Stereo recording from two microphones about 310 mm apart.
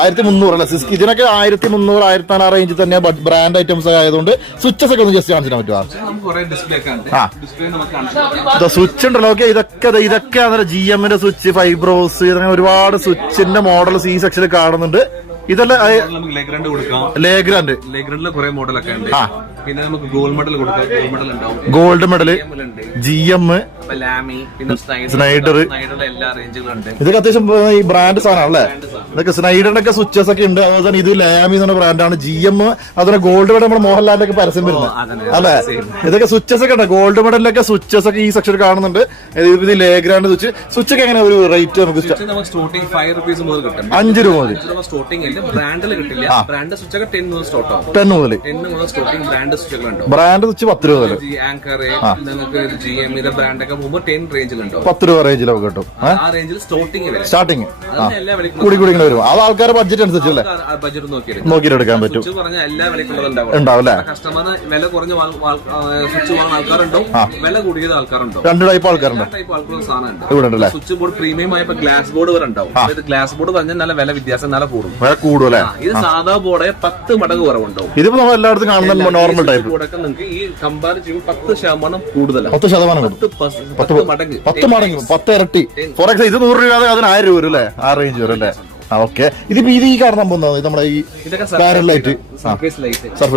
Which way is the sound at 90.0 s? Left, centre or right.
Left.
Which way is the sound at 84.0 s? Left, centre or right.
Left.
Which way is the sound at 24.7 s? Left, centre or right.
Centre.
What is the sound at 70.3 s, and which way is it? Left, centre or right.
Speech, centre.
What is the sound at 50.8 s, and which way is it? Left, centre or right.
A man's voice, centre.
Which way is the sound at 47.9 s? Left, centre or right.
Centre.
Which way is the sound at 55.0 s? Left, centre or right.
Centre.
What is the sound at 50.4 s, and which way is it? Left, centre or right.
Speech, left.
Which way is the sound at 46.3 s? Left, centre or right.
Centre.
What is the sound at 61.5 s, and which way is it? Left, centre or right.
A man's voice, centre.